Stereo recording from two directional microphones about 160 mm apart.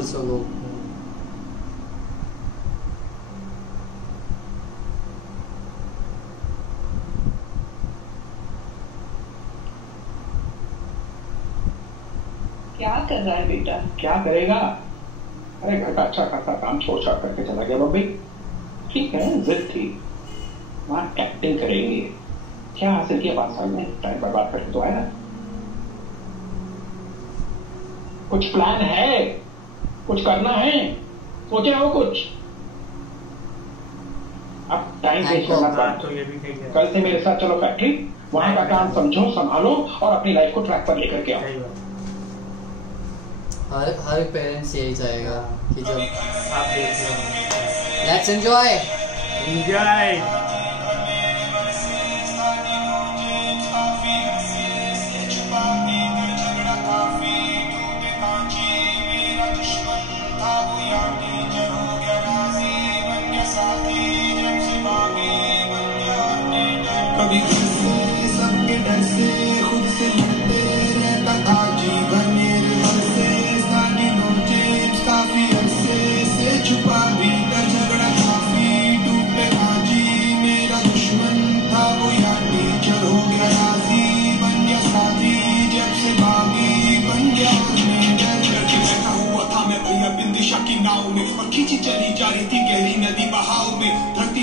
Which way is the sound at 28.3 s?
40° right (ahead or behind).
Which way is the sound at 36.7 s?
45° right (ahead or behind).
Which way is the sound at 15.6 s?
40° right (ahead or behind).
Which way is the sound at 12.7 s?
40° right (ahead or behind).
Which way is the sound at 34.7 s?
40° right (ahead or behind).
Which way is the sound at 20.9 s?
40° right (ahead or behind).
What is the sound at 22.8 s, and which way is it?
Speech, 45° right (ahead or behind).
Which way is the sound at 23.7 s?
40° right (ahead or behind).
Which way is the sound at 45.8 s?
45° right (ahead or behind).